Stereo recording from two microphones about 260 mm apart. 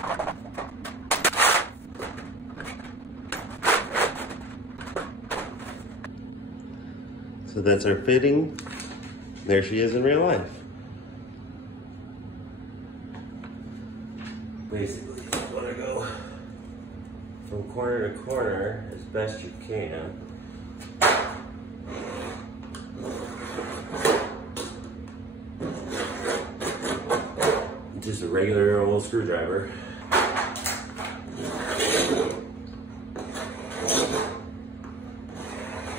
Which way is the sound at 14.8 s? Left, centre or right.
Centre.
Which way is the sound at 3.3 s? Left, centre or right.
Centre.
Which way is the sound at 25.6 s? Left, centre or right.
Centre.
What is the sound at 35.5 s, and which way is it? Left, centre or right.
Vehicle, centre.